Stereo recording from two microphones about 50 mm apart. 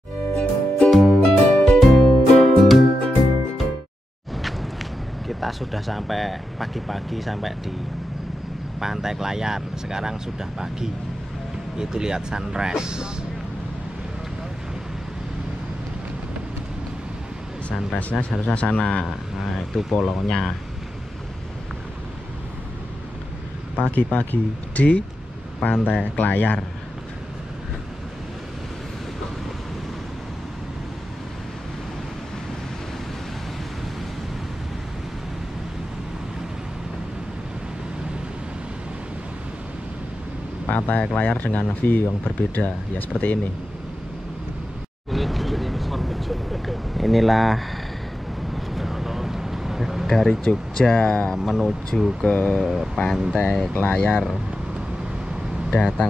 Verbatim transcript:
Kita sudah sampai pagi-pagi sampai di Pantai Klayan. Sekarang sudah pagi. Itu lihat sunrise. Sunrise-nya seharusnya sana. Nah, itu polonya. Pagi-pagi di Pantai Klayar. Pantai Klayar dengan view yang berbeda, ya seperti ini. Inilah dari Jogja menuju ke Pantai Klayar, datang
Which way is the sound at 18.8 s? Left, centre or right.
Centre.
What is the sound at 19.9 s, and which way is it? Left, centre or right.
Speech, centre.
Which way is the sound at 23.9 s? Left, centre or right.
Left.